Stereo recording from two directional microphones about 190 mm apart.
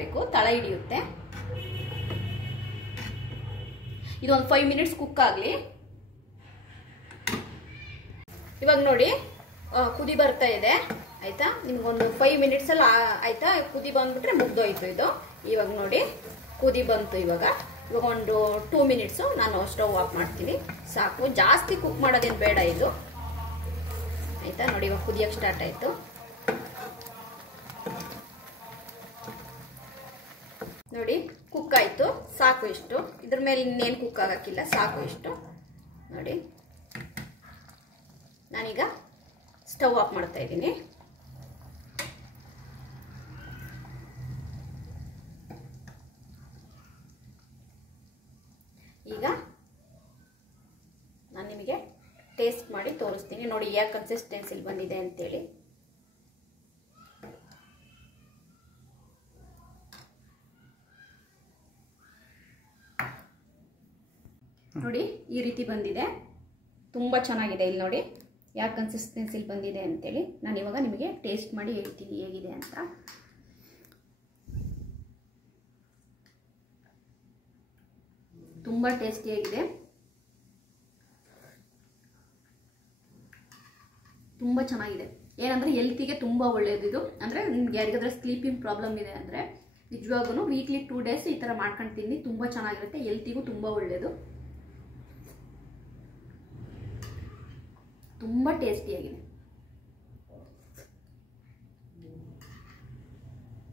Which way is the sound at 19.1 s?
35° left (ahead or behind).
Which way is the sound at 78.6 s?
5° right (ahead or behind).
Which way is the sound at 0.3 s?
30° left (ahead or behind).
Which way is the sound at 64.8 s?
10° right (ahead or behind).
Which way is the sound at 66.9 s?
20° right (ahead or behind).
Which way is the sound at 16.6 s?
35° left (ahead or behind).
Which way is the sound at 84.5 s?
5° right (ahead or behind).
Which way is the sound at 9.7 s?
40° left (ahead or behind).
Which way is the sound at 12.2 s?
35° left (ahead or behind).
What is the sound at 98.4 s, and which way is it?
A woman's voice, 10° right (ahead or behind).